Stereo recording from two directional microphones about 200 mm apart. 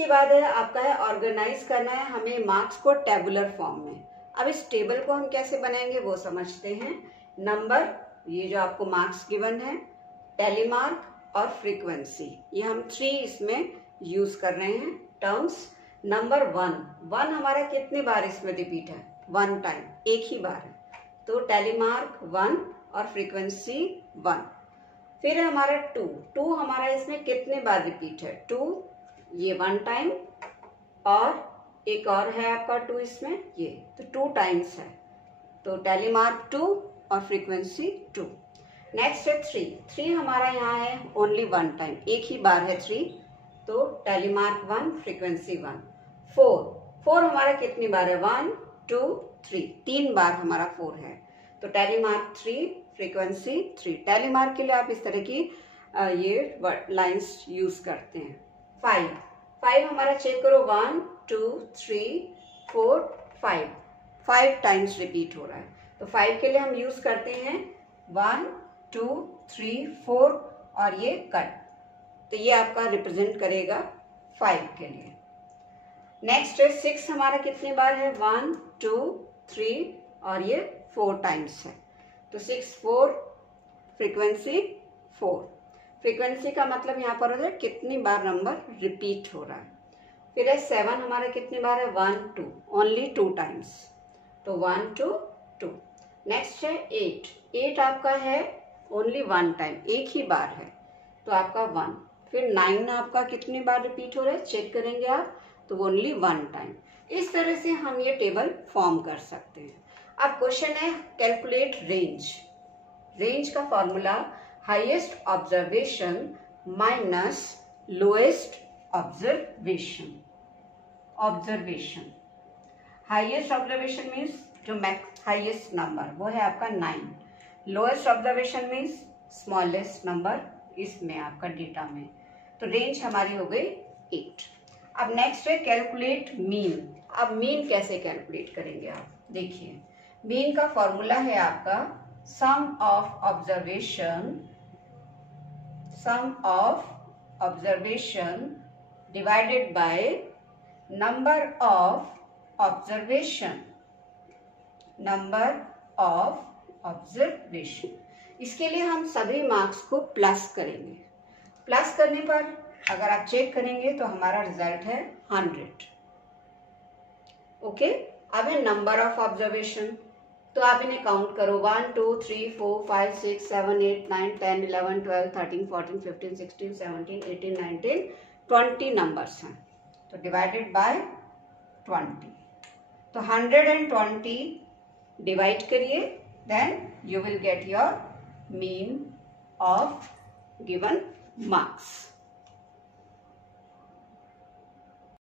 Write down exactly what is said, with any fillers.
इसके बाद है आपका है ऑर्गेनाइज करना है हमें मार्क्स को टेबुलर फॉर्म में। अब इस टेबल को हम कैसे बनाएंगे वो समझते हैं। नंबर, ये जो आपको मार्क्स गिवन है, टेलीमार्क और फ्रीक्वेंसी, ये हम थ्री इसमें यूज कर रहे हैं टर्म्स। नंबर वन, वन हमारा कितने बार इसमें रिपीट है, वन टाइम, एक ही बार है, तो टेलीमार्क वन और फ्रीक्वेंसी वन। फिर हमारा टू, टू हमारा इसमें कितने बार रिपीट है, टू, ये वन टाइम और एक और है आपका टू इसमें, ये तो टू टाइम्स है, तो टेलीमार्क टू और फ्रीक्वेंसी टू। नेक्स्ट है थ्री, थ्री हमारा यहाँ है ओनली वन टाइम, एक ही बार है थ्री, तो टेलीमार्क one frequency one. Four, four हमारा कितनी बार है, वन टू थ्री, तीन बार हमारा फोर है, तो टेलीमार्क थ्री फ्रीक्वेंसी थ्री। टेलीमार्क के लिए आप इस तरह की ये लाइंस यूज करते हैं। फाइव, फाइव हमारा चेक करो, one two three four five, five times repeat हो रहा है, तो फाइव के लिए हम यूज करते हैं वन टू थ्री फोर और ये कट, तो ये आपका रिप्रेजेंट करेगा फाइव के लिए। नेक्स्ट है सिक्स, हमारा कितनी बार है, वन टू थ्री और ये फोर टाइम्स है, तो six four frequency four. Frequency का मतलब यहाँ पर हो जाए कितनी बार नंबर रिपीट हो रहा है। फिर है सेवन, हमारा कितनी बार है, one two, only two times, तो वन टू टू। नेक्स्ट है एट, एट आपका है ओनली वन टाइम, एक ही बार है, तो आपका वन। फिर नाइन आपका कितनी बार रिपीट हो रहा है, चेक करेंगे आप, तो ओनली वन टाइम। इस तरह से हम ये टेबल फॉर्म कर सकते हैं। अब क्वेश्चन है कैलकुलेट रेंज। रेंज का formula highest observation minus lowest observation. Observation, highest observation means जो मैक्स हाईएस्ट नंबर वो है आपका nine, lowest observation means smallest number इसमें आपका डेटा में, तो रेंज हमारी हो गई एट। अब नेक्स्ट है कैलकुलेट मीन। अब मीन कैसे कैलकुलेट करेंगे आप, देखिए मीन का फॉर्मूला है आपका सम of observation, some of observation divided by number of observation, number of observation. इसके लिए हम सभी मार्क्स को प्लस करेंगे। प्लस करने पर अगर आप चेक करेंगे तो हमारा रिजल्ट है हंड्रेड। ओके, अब है नंबर ऑफ ऑब्जर्वेशन, तो आप इन्हें काउंट करो, one two three four five six seven eight nine ten eleven twelve thirteen fourteen fifteen sixteen seventeen eighteen nineteen twenty numbers हैं, तो डिवाइडेड बाय ट्वेंटी, तो हंड्रेड एंड ट्वेंटी डिवाइड करिए, then you will get your mean of given marks.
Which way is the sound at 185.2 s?
30° right (ahead or behind).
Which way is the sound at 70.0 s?
20° right (ahead or behind).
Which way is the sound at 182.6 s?
20° right (ahead or behind).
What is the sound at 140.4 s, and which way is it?
A woman's voice, 20° right (ahead or behind).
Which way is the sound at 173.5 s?
20° right (ahead or behind).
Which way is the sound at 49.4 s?
20° right (ahead or behind).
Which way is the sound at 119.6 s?
Centre (ahead or behind).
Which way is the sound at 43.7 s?
15° right (ahead or behind).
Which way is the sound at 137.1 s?
20° right (ahead or behind).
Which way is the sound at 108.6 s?
30° right (ahead or behind).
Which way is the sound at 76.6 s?
25° right (ahead or behind).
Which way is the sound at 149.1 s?
20° right (ahead or behind).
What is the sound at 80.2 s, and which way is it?
A woman's voice, 10° right (ahead or behind).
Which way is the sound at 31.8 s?
10° right (ahead or behind).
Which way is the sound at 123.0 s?
10° left (ahead or behind).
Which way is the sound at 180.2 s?
15° right (ahead or behind).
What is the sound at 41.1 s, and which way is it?
A woman's voice, 20° right (ahead or behind).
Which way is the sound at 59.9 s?
15° right (ahead or behind).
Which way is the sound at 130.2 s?
10° right (ahead or behind).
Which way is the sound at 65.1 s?
20° right (ahead or behind).